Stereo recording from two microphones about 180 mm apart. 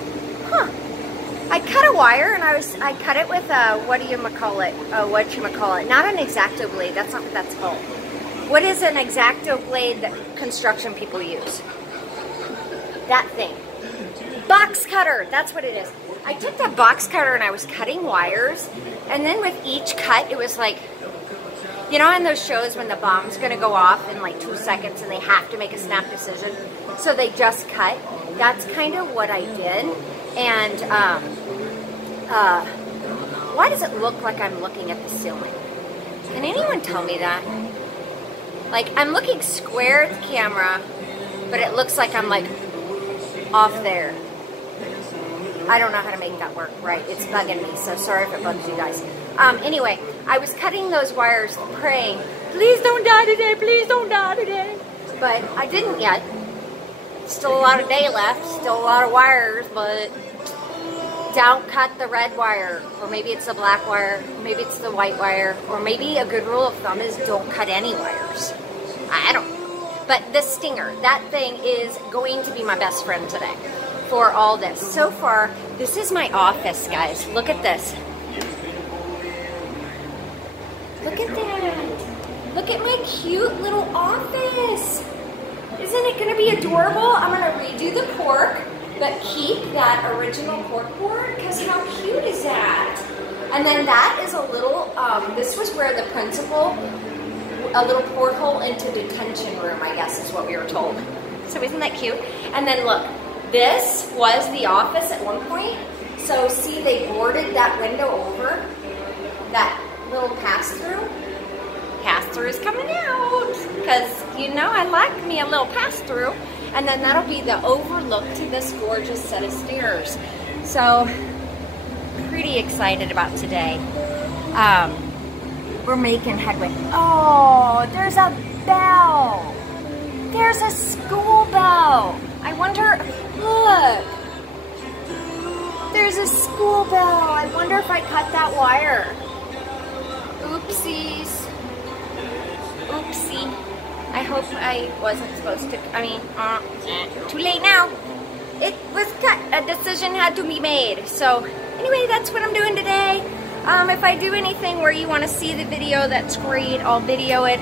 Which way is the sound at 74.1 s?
5° right (ahead or behind).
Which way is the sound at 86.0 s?
10° left (ahead or behind).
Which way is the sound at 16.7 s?
Centre (ahead or behind).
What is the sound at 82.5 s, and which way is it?
A woman's voice, 25° left (ahead or behind).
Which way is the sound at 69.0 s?
5° right (ahead or behind).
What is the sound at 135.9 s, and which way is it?
Music, 15° left (ahead or behind).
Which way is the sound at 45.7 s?
15° right (ahead or behind).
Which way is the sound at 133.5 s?
25° left (ahead or behind).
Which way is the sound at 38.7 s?
Centre (ahead or behind).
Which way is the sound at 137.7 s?
15° left (ahead or behind).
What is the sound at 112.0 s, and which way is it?
A woman's voice, centre (ahead or behind).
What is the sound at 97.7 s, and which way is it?
A woman's voice, 20° left (ahead or behind).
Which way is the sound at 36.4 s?
Centre (ahead or behind).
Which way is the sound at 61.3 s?
10° right (ahead or behind).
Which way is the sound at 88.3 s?
30° left (ahead or behind).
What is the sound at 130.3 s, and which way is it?
A woman's voice, 10° right (ahead or behind).